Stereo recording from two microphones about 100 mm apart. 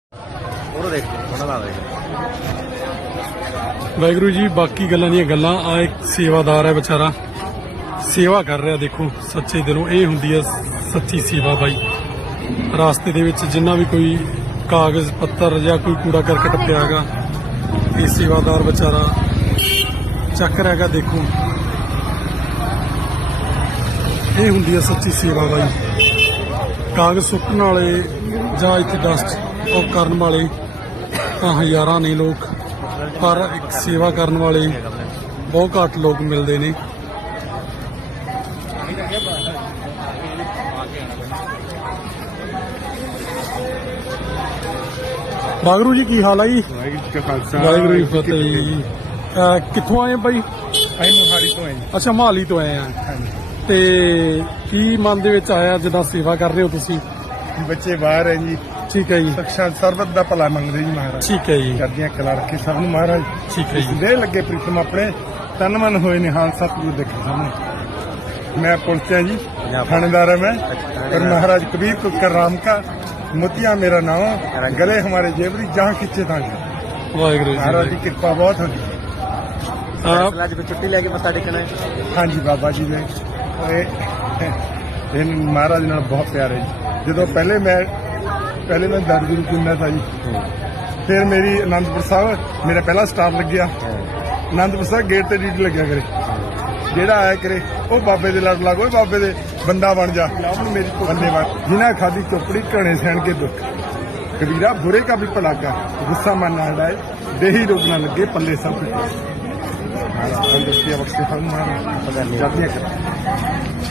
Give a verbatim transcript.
ਵਾਹਿਗੁਰੂ ਜੀ ਬਾਕੀ ਗੱਲਾਂ ਦੀਆਂ ਗੱਲਾਂ। ਆ ਇੱਕ ਸੇਵਾਦਾਰ ਹੈ ਵਿਚਾਰਾ, ਸੇਵਾ ਕਰ ਰਿਹਾ, ਦੇਖੋ ਸੱਚੇ ਦਿਲੋਂ। ਇਹ ਹੁੰਦੀ ਹੈ ਸੱਚੀ ਸੇਵਾ ਬਾਈ। ਰਾਸਤੇ ਦੇ ਵਿੱਚ ਜਿੰਨਾ ਵੀ ਕੋਈ ਕਾਗਜ਼ ਪੱਤਰ ਜਾਂ ਕੋਈ ਕੂੜਾ ਕਰਕਟ ਪਿਆ ਹੈਗਾ, ਇਹ ਸੇਵਾਦਾਰ ਵਿਚਾਰਾ ਚੱਕ ਰਿਹਾ ਹੈਗਾ। ਦੇਖੋ ਇਹ ਹੁੰਦੀ ਹੈ ਸੱਚੀ ਸੇਵਾ ਬਾਈ। ਕਾਗਜ਼ ਸੁੱਟਣ ਵਾਲੇ ਜਾਂ ਇੱਥੇ ਡਸਟ ਉਹ ਕਰਨ ਵਾਲੇ ਤਾਂ ਹਜ਼ਾਰਾਂ ਨੇ ਲੋਕ, ਪਰ ਇੱਕ ਸੇਵਾ ਕਰਨ ਵਾਲੇ ਬਹੁਤ ਘੱਟ ਲੋਕ ਮਿਲਦੇ ਨੇ। ਵਾਹਿਗੁਰੂ ਜੀ ਕੀ ਹਾਲ ਹੈ ਜੀ? ਵਾਹਿਗੁਰੂ ਜੀ ਫਤਿਹ ਜੀ। ਕਿੱਥੋਂ ਆਏ ਬਾਈ? ਅਸੀਂ ਮੋਹਾਲੀ ਤੋਂ ਆਏ। ਅੱਛਾ ਮੋਹਾਲੀ ਤੋਂ ਆਏ ਆ। ਤੇ ਕੀ ਮਨ ਦੇ ਵਿੱਚ ਆਇਆ ਜਿੱਦਾਂ ਸੇਵਾ ਕਰ ਰਹੇ ਹੋ ਤੁਸੀਂ? ਬੱਚੇ ਬਾਹਰ ਹੈ ਜੀ। ਠੀਕ ਹੈ ਜੀ। ਸਖਸ਼ਾਂ ਸਰਬਤ ਦਾ ਭਲਾ ਮੰਗਦੇ ਜੀ ਮਹਾਰਾਜ। ਠੀਕ ਹੈ ਜੀ। ਕਰਦੀਆਂ ਕਲਾ ਰੱਖੇ ਸਭ ਨੂੰ ਮਹਾਰਾਜ। ਠੀਕ ਹੈ ਜੀ। ਦੇ ਲੱਗੇ ਪ੍ਰੀਤਮ ਆਪਣੇ ਤਨ ਮਨ ਹੋਏ ਨਿਹਾਲ ਸਤਿਗੁਰ ਦੇਖੇ ਸਾਹਮਣੇ। मैं पुलिस है जी, थानेदार है मैं। और महाराज कबीर कुकर राम का मोतिया मेरा नाम, गले हमारे जेवरी जहाँ खिंचे था। महाराज की कृपा बहुत होगी। छुट्टी लेके मत्था टेकना है। हाँ जी बाबा जी ने महाराज नाल बहुत प्यार है जी। जो पहले मैं पहले मैं दर गुरु पींदा था जी, फिर मेरी आनंदपुर साहब मेरा पहला स्टाफ लग गया। आनंदपुर साहब गेट ते ड्यूटी लग्या करे, जेड़ा आया करे वो बाबे दे लड़ लागो, बाबे दे बंदा बन जा। मेरी बंदे बन जिन्हें खादी चौपड़ी घने सहन के दुख, कबीरा बुरे का भी भला कर, गुस्सा मन ना हटाए, देही रोग ना लगे पल्ले सब कुछ।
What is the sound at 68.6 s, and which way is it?
A man's voice, 20° left (ahead or behind).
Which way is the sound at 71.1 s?
30° left (ahead or behind).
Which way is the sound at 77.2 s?
5° left (ahead or behind).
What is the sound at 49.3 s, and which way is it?
Speech, 30° left (ahead or behind).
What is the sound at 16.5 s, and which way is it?
Speech, 30° right (ahead or behind).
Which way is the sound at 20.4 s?
30° right (ahead or behind).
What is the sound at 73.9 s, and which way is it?
Speech, 30° left (ahead or behind).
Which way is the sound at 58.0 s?
15° left (ahead or behind).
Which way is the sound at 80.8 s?
35° left (ahead or behind).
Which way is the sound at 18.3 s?
35° right (ahead or behind).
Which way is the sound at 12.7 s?
Centre (ahead or behind).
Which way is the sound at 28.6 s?
45° right (ahead or behind).